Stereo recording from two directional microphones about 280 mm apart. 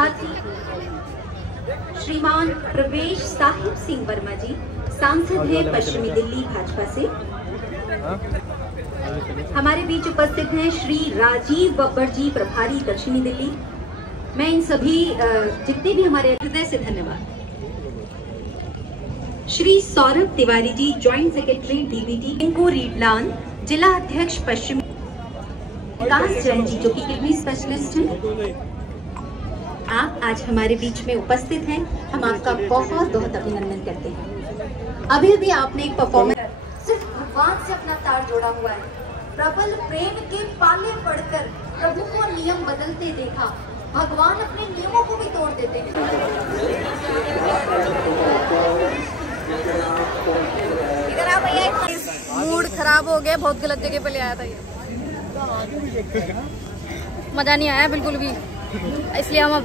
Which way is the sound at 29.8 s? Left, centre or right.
Centre.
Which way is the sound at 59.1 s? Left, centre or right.
Left.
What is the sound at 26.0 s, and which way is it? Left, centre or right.
A woman's voice, centre.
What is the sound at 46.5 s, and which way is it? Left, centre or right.
Speech, centre.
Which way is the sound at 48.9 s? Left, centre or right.
Centre.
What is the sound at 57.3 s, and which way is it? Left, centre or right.
Speech, centre.